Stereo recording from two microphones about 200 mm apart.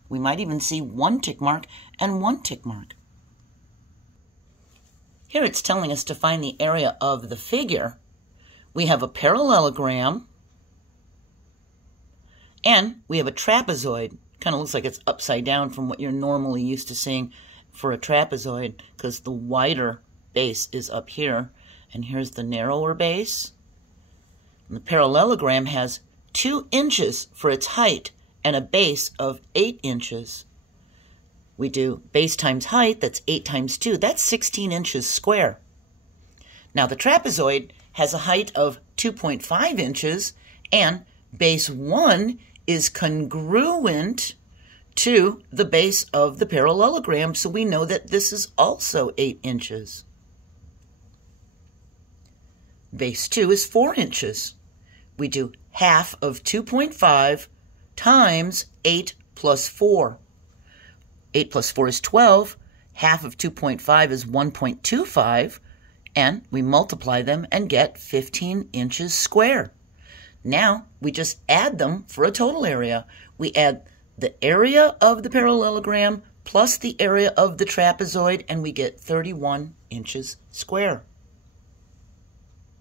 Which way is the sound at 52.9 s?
45° right (ahead or behind).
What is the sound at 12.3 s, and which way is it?
Speech, 30° right (ahead or behind).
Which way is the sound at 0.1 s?
30° right (ahead or behind).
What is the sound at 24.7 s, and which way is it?
Speech, 35° right (ahead or behind).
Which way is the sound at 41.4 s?
45° right (ahead or behind).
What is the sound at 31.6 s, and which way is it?
Speech, 35° right (ahead or behind).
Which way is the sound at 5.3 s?
30° right (ahead or behind).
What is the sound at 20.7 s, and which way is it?
Speech, 35° right (ahead or behind).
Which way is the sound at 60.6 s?
50° right (ahead or behind).